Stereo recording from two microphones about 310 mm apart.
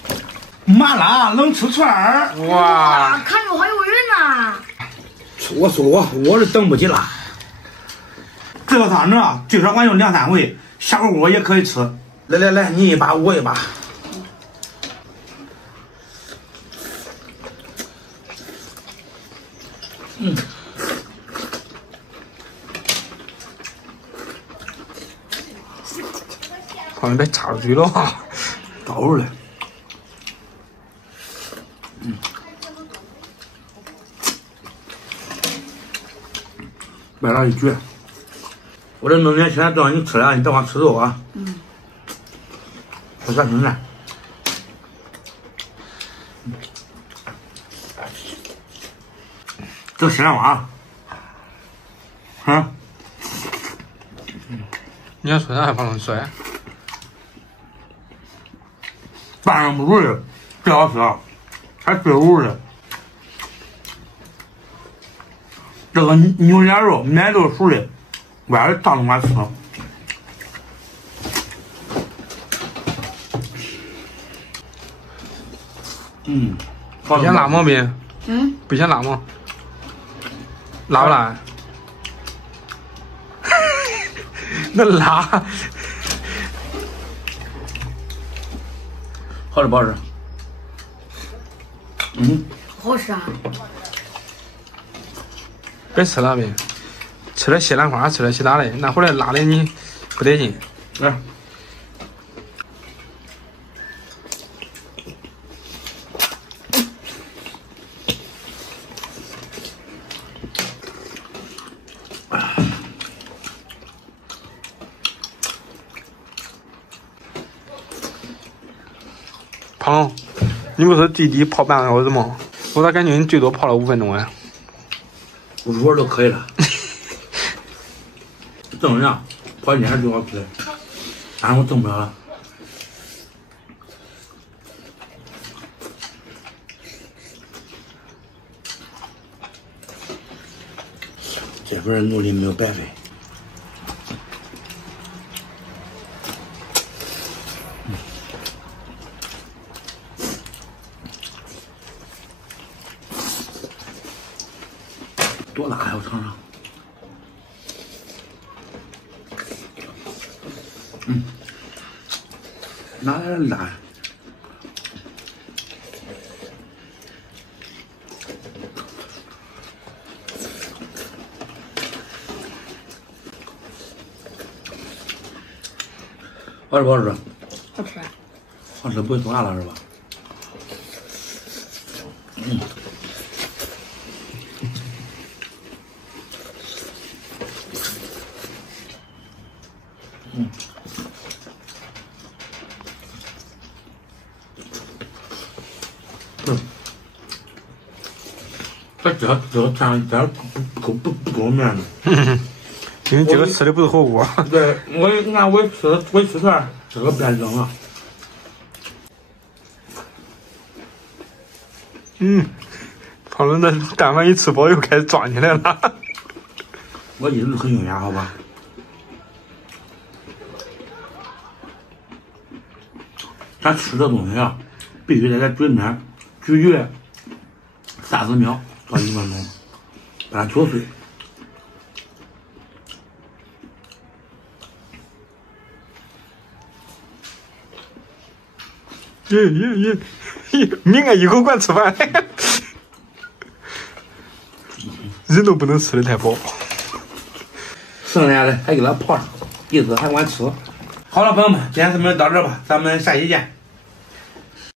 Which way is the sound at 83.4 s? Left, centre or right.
Centre.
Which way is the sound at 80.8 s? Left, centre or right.
Centre.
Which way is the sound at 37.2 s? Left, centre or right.
Centre.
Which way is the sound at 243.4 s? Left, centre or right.
Centre.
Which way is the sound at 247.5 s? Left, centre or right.
Centre.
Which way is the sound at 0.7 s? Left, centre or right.
Centre.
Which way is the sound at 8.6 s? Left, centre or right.
Centre.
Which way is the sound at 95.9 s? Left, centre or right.
Centre.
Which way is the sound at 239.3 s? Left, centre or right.
Centre.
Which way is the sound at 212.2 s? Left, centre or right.
Centre.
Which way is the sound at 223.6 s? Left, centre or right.
Centre.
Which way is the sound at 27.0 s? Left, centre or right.
Centre.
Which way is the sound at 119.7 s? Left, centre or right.
Centre.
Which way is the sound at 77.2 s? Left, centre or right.
Centre.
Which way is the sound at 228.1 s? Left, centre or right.
Centre.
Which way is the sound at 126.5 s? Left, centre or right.
Centre.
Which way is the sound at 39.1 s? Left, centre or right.
Centre.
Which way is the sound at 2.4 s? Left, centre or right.
Centre.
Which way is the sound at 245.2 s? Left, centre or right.
Centre.